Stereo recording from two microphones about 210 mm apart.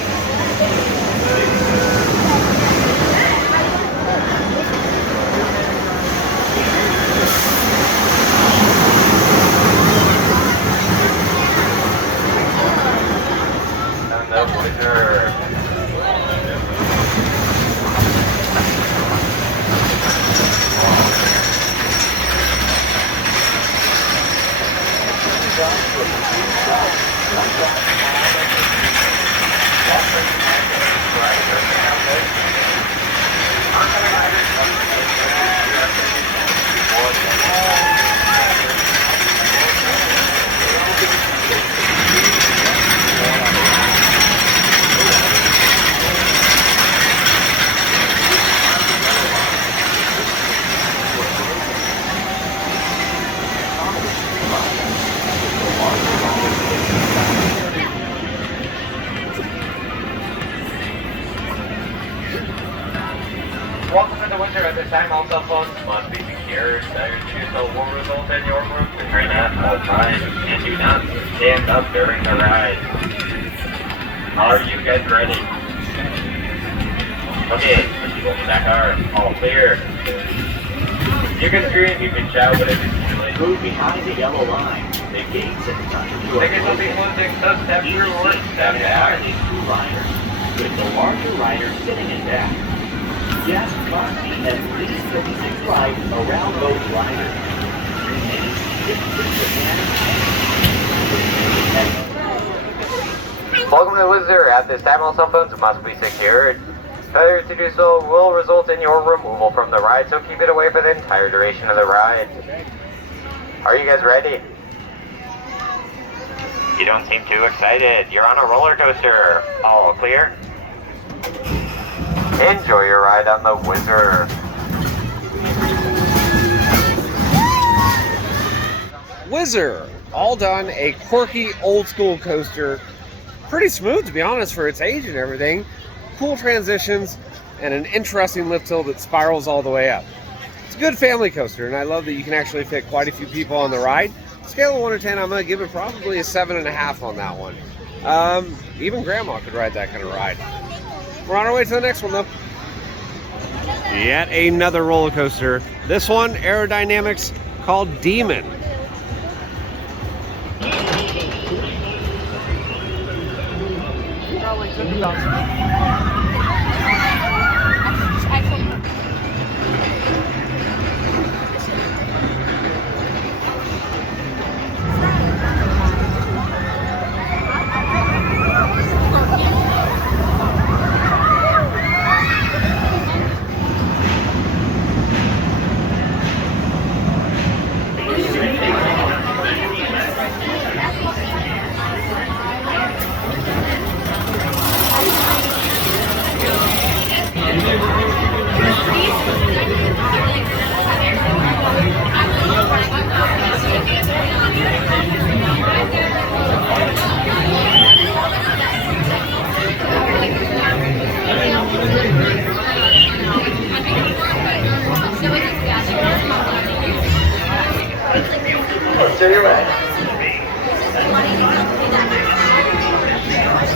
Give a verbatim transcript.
Welcome to the winter. At this time, all cell phones must be secured. Your shoes no war results in your room. Return at all times and do not stand up during the ride. Are you guys ready? Okay, let's go back our all clear. You can scream, you can shout, but if it's too late, move behind the yellow line. The gates at the time. Tickets will be closing. Thus, tap your work. Tap back. Two riders with the larger rider sitting in back. Guests must be at least fifty-six rides around those riders. Remain Welcome to Windsor. At this time, all cell phones must be secured. Failure to do so will result in your removal from the ride, so keep it away for the entire duration of the ride. Are you guys ready? You don't seem too excited. You're on a roller coaster. All clear? Enjoy your ride on the Windsor. Windsor, all done. A quirky, old-school coaster. Pretty smooth, to be honest, for its age and everything. Cool transitions, and an interesting lift hill that spirals all the way up. It's a good family coaster, and I love that you can actually fit quite a few people on the ride. Scale of one to ten, I'm going to give it probably a seven and a half on that one. Um, even Grandma could ride that kind of ride. We're on our way to the next one, though. Yet another roller coaster. This one, aerodynamics, called Demon. So you're right.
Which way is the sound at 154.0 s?
Centre (ahead or behind).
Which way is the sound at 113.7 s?
25° left (ahead or behind).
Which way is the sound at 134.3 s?
15° left (ahead or behind).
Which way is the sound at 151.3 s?
10° left (ahead or behind).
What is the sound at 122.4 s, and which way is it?
Speech, 20° left (ahead or behind).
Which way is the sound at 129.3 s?
15° left (ahead or behind).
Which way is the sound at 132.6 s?
5° left (ahead or behind).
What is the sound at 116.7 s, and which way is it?
Speech, 35° left (ahead or behind).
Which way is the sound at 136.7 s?
10° left (ahead or behind).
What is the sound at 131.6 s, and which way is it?
Speech, 10° right (ahead or behind).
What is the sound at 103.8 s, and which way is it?
A man's voice, 25° left (ahead or behind).